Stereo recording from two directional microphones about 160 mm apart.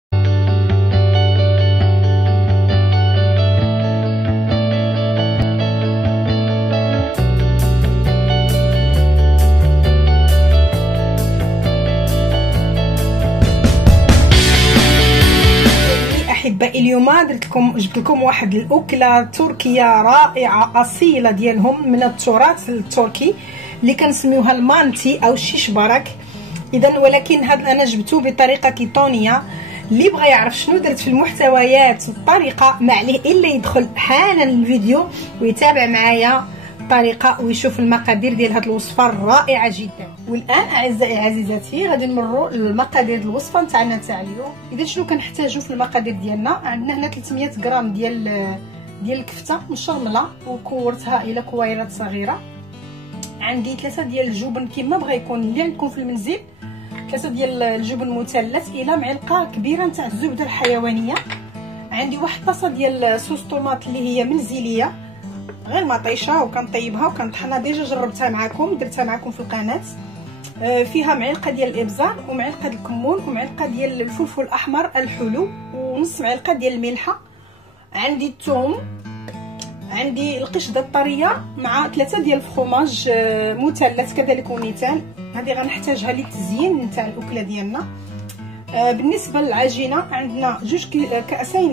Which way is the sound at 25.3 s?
55° right (ahead or behind).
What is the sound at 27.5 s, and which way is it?
A woman's voice, 50° right (ahead or behind).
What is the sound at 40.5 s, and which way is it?
A woman's voice, 35° right (ahead or behind).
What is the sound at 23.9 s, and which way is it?
A woman's voice, 50° right (ahead or behind).